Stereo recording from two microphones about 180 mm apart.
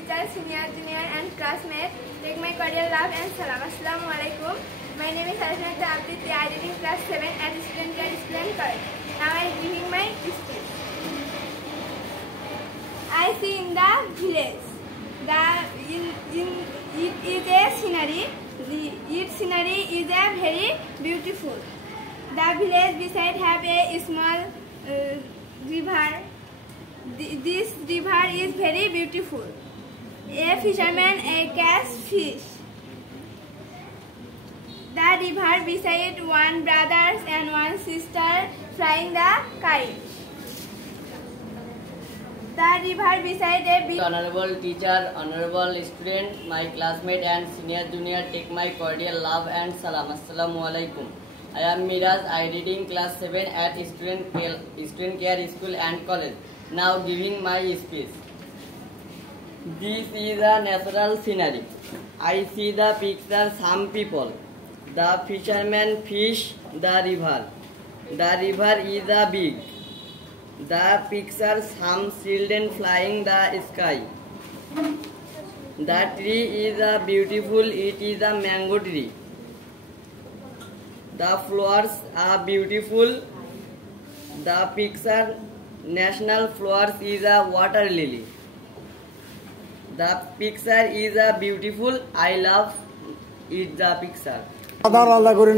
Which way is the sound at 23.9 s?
45° right (ahead or behind).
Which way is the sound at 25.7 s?
45° right (ahead or behind).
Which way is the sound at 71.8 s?
50° right (ahead or behind).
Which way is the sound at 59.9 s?
25° right (ahead or behind).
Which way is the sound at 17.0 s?
35° right (ahead or behind).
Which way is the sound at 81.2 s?
50° right (ahead or behind).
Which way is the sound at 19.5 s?
40° right (ahead or behind).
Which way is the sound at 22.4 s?
35° right (ahead or behind).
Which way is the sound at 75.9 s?
45° right (ahead or behind).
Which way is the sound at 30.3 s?
45° right (ahead or behind).